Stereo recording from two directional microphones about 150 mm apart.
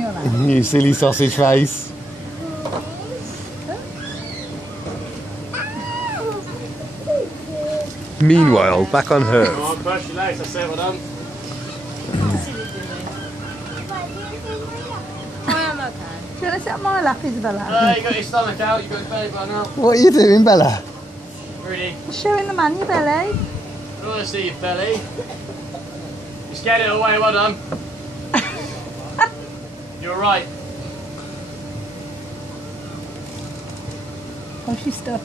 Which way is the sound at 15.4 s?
Centre (ahead or behind).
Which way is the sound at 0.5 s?
15° left (ahead or behind).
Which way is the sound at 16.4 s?
5° left (ahead or behind).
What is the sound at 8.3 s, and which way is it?
Speech, 5° left (ahead or behind).